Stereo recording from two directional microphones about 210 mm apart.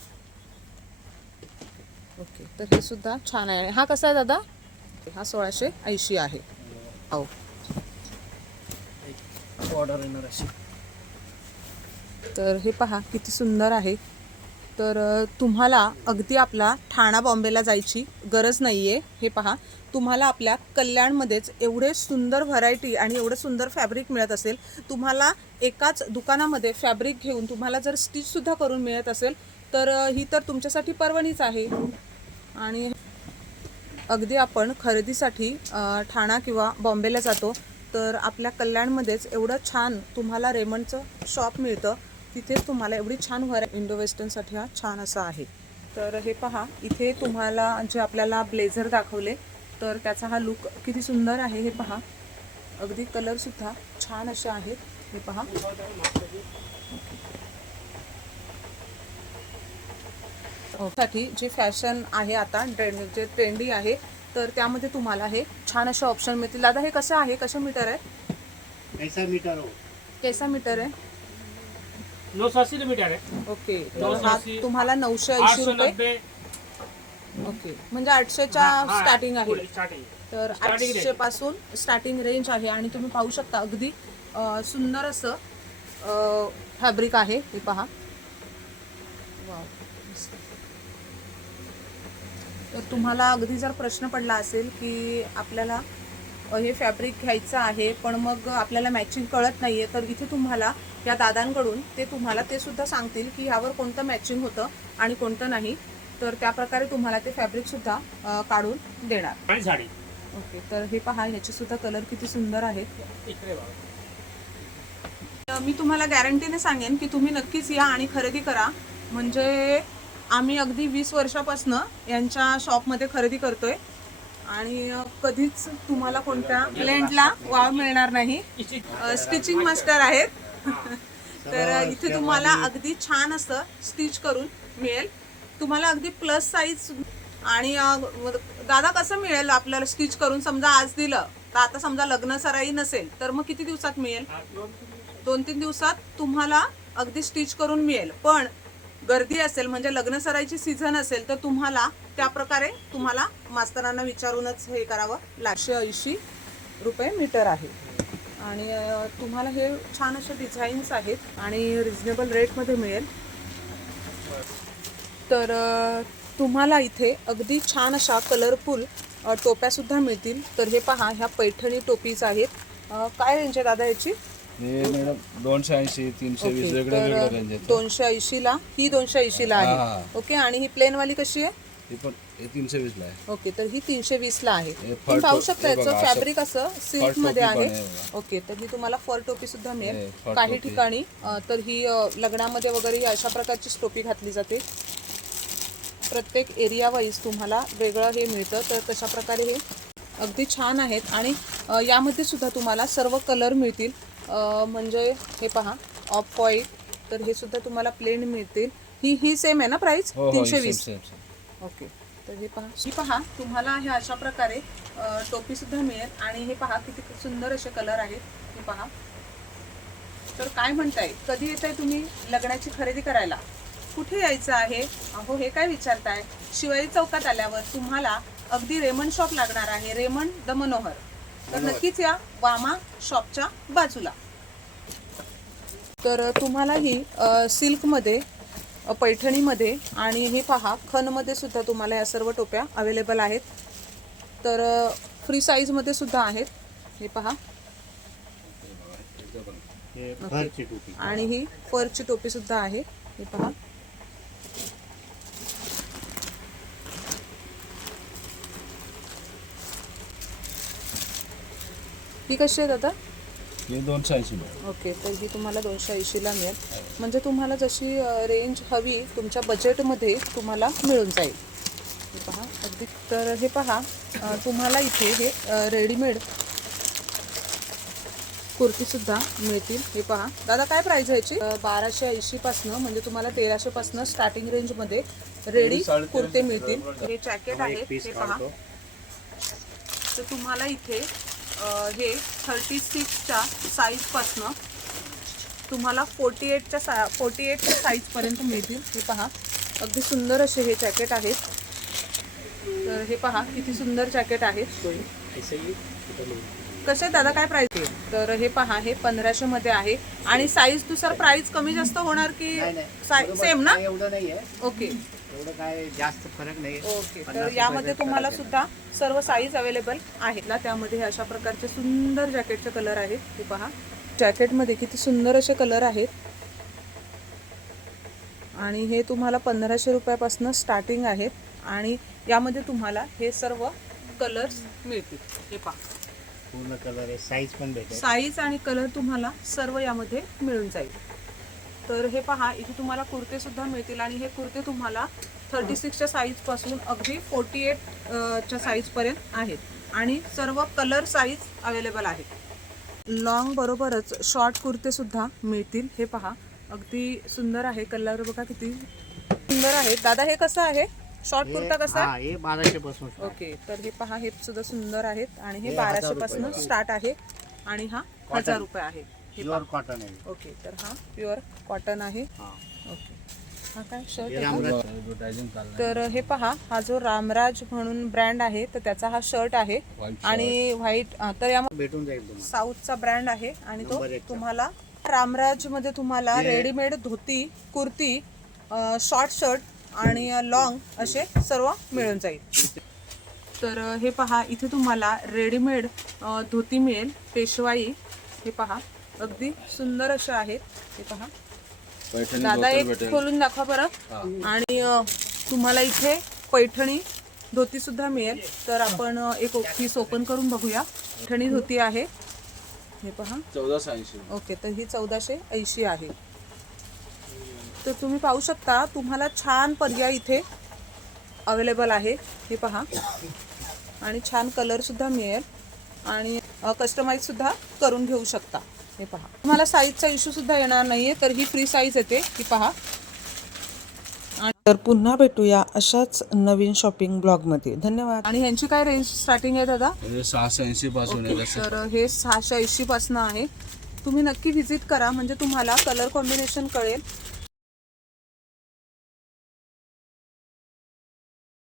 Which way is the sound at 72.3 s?
20° right (ahead or behind).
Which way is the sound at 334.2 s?
Centre (ahead or behind).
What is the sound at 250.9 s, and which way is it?
Speech, 15° right (ahead or behind).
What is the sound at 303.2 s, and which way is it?
Speech, 5° right (ahead or behind).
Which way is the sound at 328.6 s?
15° right (ahead or behind).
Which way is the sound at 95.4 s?
10° left (ahead or behind).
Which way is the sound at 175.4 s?
40° left (ahead or behind).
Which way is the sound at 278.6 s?
20° right (ahead or behind).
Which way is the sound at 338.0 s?
Centre (ahead or behind).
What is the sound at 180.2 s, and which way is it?
Speech, 15° right (ahead or behind).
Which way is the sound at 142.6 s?
5° right (ahead or behind).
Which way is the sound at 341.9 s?
10° left (ahead or behind).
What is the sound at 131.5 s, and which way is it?
Speech, centre (ahead or behind).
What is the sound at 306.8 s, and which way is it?
Speech, 10° right (ahead or behind).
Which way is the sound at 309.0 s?
5° right (ahead or behind).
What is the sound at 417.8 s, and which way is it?
Speech, 10° right (ahead or behind).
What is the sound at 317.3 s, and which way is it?
Speech, 10° right (ahead or behind).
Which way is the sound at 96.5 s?
10° left (ahead or behind).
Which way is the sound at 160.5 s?
Centre (ahead or behind).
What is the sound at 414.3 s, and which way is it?
Speech, 15° right (ahead or behind).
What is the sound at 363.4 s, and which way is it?
Speech, 10° right (ahead or behind).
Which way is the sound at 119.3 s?
5° right (ahead or behind).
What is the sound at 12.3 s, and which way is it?
Speech, 20° right (ahead or behind).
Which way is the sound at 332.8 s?
10° right (ahead or behind).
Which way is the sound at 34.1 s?
15° right (ahead or behind).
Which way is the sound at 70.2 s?
20° left (ahead or behind).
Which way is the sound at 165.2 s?
10° right (ahead or behind).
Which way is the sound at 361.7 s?
10° right (ahead or behind).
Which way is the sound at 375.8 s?
10° right (ahead or behind).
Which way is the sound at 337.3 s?
40° left (ahead or behind).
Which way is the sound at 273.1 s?
10° right (ahead or behind).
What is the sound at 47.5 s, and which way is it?
A woman's voice, 10° right (ahead or behind).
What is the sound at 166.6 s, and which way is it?
Speech, 10° right (ahead or behind).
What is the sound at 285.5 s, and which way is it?
Speech, 20° right (ahead or behind).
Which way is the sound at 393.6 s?
Centre (ahead or behind).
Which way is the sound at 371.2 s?
10° right (ahead or behind).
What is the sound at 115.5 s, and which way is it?
A woman's voice, 5° right (ahead or behind).